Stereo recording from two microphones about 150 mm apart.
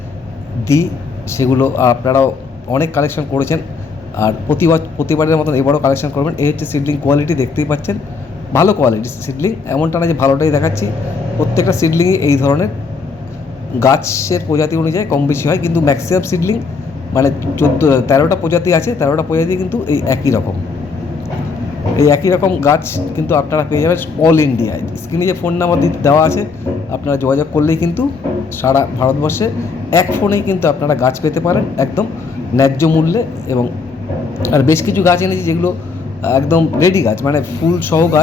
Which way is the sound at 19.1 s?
15° left (ahead or behind).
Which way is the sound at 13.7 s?
20° left (ahead or behind).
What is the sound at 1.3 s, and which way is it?
A man's voice, 20° left (ahead or behind).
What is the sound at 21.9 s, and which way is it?
A man's voice, 20° left (ahead or behind).